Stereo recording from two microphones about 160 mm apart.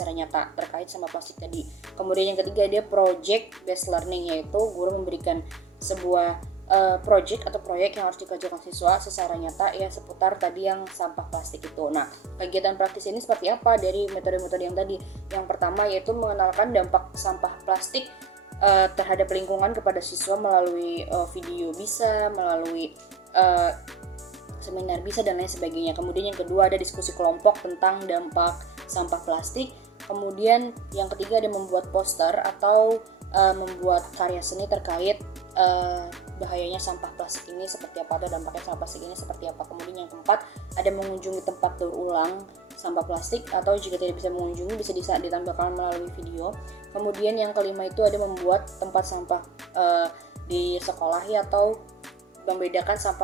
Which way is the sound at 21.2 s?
Centre (ahead or behind).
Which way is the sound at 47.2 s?
45° left (ahead or behind).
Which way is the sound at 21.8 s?
45° left (ahead or behind).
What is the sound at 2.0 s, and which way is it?
A woman's voice, 45° left (ahead or behind).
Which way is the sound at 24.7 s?
40° left (ahead or behind).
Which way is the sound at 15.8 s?
40° left (ahead or behind).